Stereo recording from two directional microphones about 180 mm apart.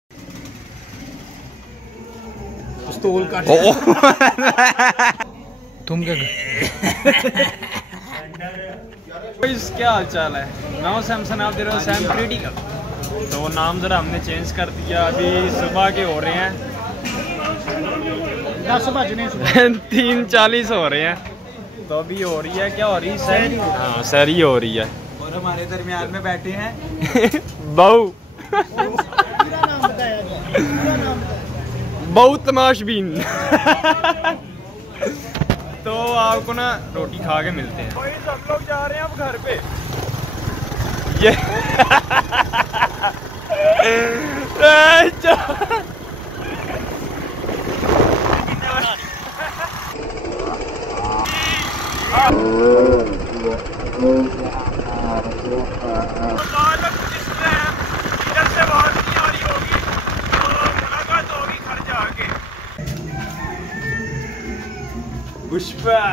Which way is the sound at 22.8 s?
Centre (ahead or behind).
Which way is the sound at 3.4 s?
5° left (ahead or behind).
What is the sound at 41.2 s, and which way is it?
Speech, centre (ahead or behind).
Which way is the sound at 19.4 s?
Centre (ahead or behind).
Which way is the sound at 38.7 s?
15° left (ahead or behind).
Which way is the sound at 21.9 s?
20° left (ahead or behind).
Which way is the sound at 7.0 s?
10° left (ahead or behind).